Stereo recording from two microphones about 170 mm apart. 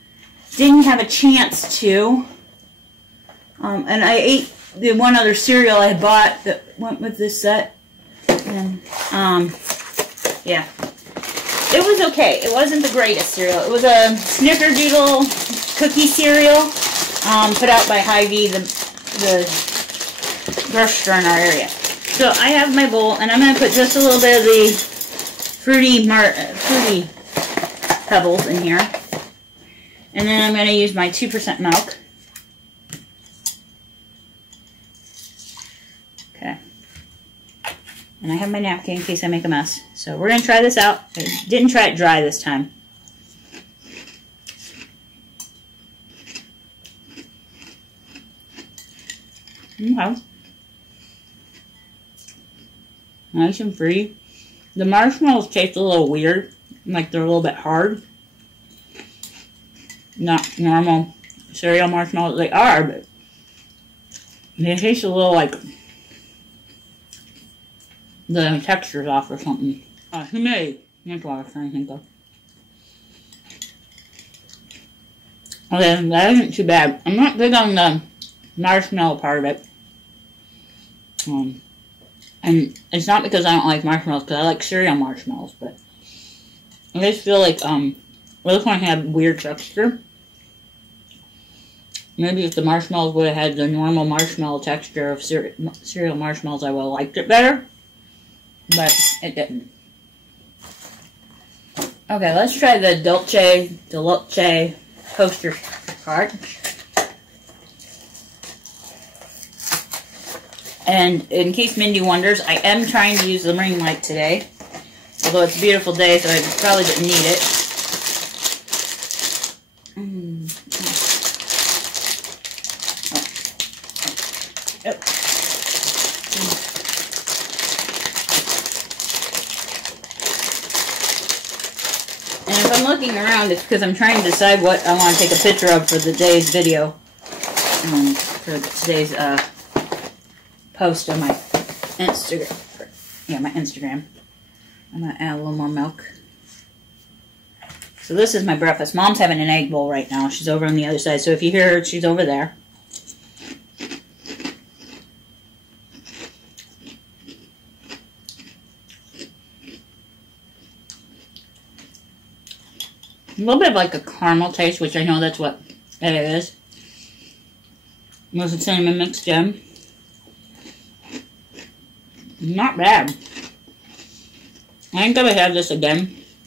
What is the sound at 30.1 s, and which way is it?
Speech, 5° right (ahead or behind).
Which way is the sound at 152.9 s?
5° right (ahead or behind).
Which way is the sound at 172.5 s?
Centre (ahead or behind).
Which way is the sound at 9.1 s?
10° right (ahead or behind).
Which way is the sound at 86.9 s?
Centre (ahead or behind).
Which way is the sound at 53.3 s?
5° right (ahead or behind).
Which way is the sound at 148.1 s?
Centre (ahead or behind).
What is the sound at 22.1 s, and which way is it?
Speech, 5° right (ahead or behind).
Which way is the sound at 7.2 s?
15° right (ahead or behind).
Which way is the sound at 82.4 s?
5° right (ahead or behind).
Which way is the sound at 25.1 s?
5° right (ahead or behind).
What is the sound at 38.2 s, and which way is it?
Speech, 5° right (ahead or behind).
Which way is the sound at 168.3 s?
5° right (ahead or behind).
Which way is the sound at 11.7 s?
5° right (ahead or behind).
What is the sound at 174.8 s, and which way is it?
Speech, centre (ahead or behind).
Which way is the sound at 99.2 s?
15° right (ahead or behind).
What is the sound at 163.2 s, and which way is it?
Speech, 5° right (ahead or behind).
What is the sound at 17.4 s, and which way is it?
Speech, 5° right (ahead or behind).